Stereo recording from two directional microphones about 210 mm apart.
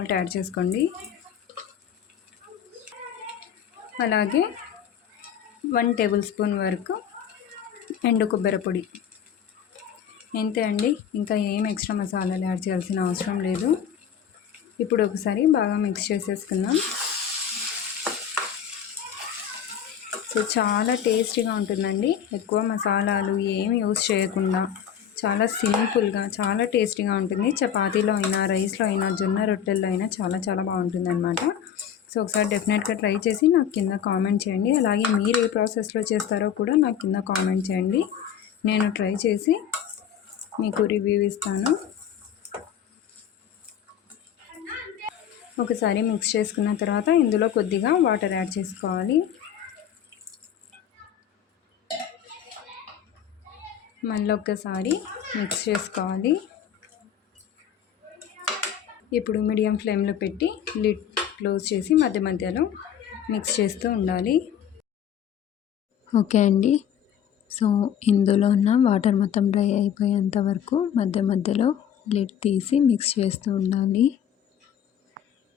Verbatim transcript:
Add చేసుకోండి. అలాగే one table spoon వరకు ఎండు కొబ్బరి పొడి. ఇంతే అండి, ఇంకా ఏం ఎక్స్ట్రా మసాలాలు యాడ్ చేయాల్సిన అవసరం లేదు. ఇప్పుడు ఒకసారి బాగా మిక్స్ చేసేసుకుందాం. సో చాలా టేస్టీగా ఉంటుందండి. ఎక్కువ మసాలాలు ఏమి యూస్ చేయకుండా చాలా సింపుల్గా చాలా టేస్టీగా ఉంటుంది. చపాతీలో అయినా, రైస్లో అయినా, జొన్న రొట్టెల్లో అయినా చాలా చాలా బాగుంటుంది అనమాట. సో ఒకసారి డెఫినెట్గా ట్రై చేసి నాకు కింద కామెంట్ చేయండి. అలాగే మీరు ఏ ప్రాసెస్లో చేస్తారో కూడా నాకు కింద కామెంట్ చేయండి. నేను ట్రై చేసి మీకు రివ్యూ ఇస్తాను. ఒకసారి మిక్స్ చేసుకున్న తర్వాత ఇందులో కొద్దిగా వాటర్ యాడ్ చేసుకోవాలి. మళ్ళీ ఒక్కసారి మిక్స్ చేసుకోవాలి. ఇప్పుడు మీడియం ఫ్లేమ్లో పెట్టి లిడ్ క్లోజ్ చేసి మధ్య మధ్యలో మిక్స్ చేస్తూ ఉండాలి. ఓకే అండి, సో ఇందులో ఉన్న వాటర్ మొత్తం డ్రై అయిపోయేంత వరకు మధ్య మధ్యలో లిడ్ తీసి మిక్స్ చేస్తూ ఉండాలి.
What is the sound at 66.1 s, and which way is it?
A woman's voice, 30° left (ahead or behind).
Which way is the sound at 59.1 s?
45° left (ahead or behind).